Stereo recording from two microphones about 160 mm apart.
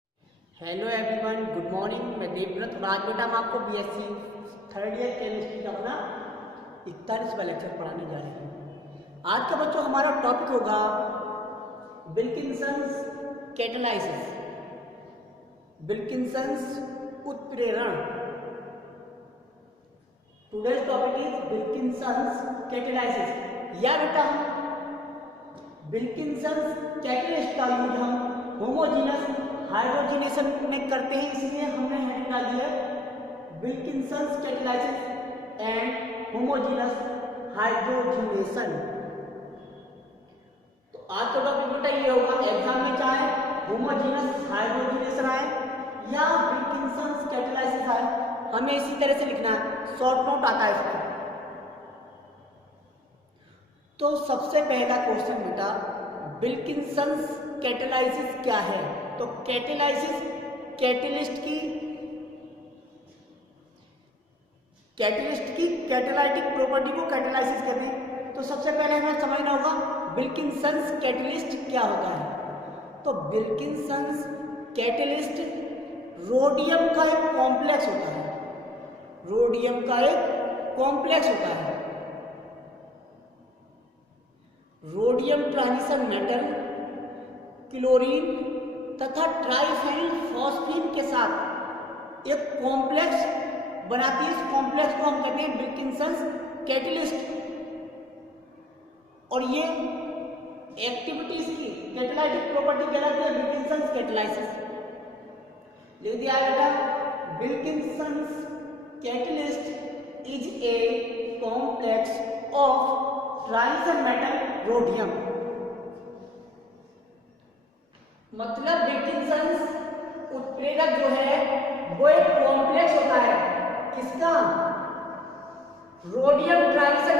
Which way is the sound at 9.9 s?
30° right (ahead or behind).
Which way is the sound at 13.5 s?
40° right (ahead or behind).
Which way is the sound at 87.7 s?
35° right (ahead or behind).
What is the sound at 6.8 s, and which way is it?
A woman's voice, 35° right (ahead or behind).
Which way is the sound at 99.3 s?
35° right (ahead or behind).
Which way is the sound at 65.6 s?
25° right (ahead or behind).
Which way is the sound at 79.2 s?
40° right (ahead or behind).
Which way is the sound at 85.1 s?
35° right (ahead or behind).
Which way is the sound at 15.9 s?
30° right (ahead or behind).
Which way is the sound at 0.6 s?
25° right (ahead or behind).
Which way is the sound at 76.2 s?
30° right (ahead or behind).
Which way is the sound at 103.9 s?
40° right (ahead or behind).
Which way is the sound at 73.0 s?
40° right (ahead or behind).